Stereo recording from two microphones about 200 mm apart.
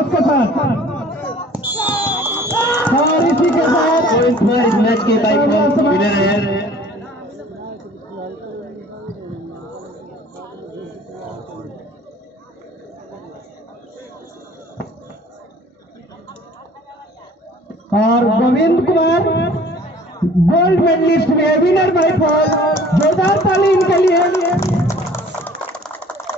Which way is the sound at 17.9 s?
60° left (ahead or behind).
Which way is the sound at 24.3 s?
15° left (ahead or behind).